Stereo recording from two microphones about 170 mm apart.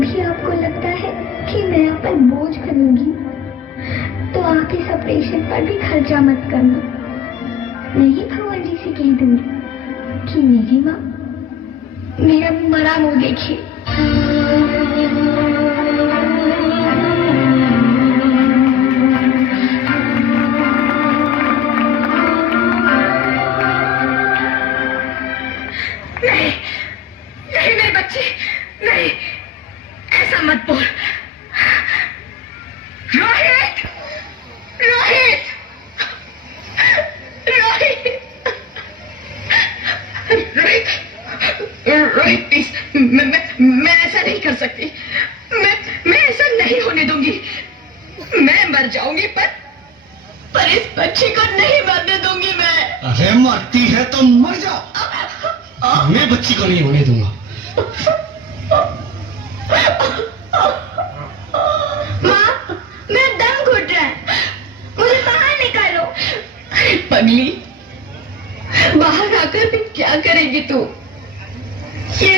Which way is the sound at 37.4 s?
55° right (ahead or behind).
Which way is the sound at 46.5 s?
55° right (ahead or behind).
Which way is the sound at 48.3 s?
55° right (ahead or behind).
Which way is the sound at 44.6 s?
55° right (ahead or behind).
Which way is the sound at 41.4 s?
55° right (ahead or behind).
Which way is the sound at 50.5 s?
60° right (ahead or behind).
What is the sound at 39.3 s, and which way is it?
Snicker, 55° right (ahead or behind).